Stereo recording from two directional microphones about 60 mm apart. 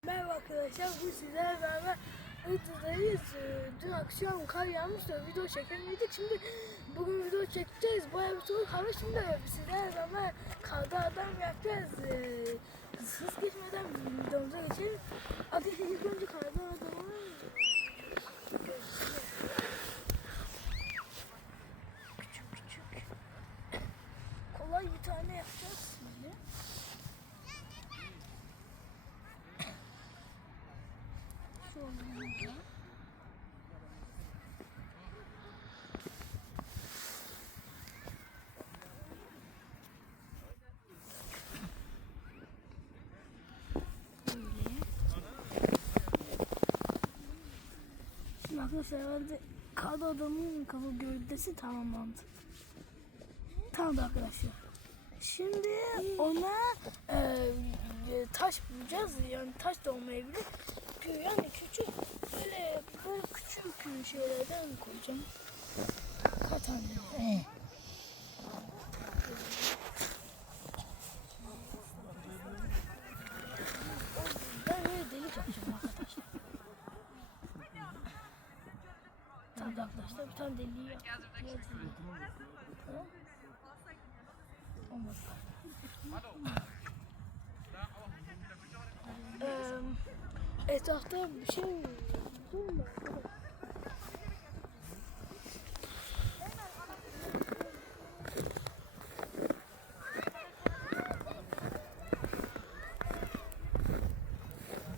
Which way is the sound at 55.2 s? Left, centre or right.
Left.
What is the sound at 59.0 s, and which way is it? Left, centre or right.
Speech, left.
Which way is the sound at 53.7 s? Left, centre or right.
Left.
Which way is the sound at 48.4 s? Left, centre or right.
Left.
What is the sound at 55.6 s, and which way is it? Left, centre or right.
Speech, left.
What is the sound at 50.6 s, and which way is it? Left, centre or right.
Speech, left.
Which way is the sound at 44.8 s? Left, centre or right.
Centre.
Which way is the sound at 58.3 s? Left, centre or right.
Left.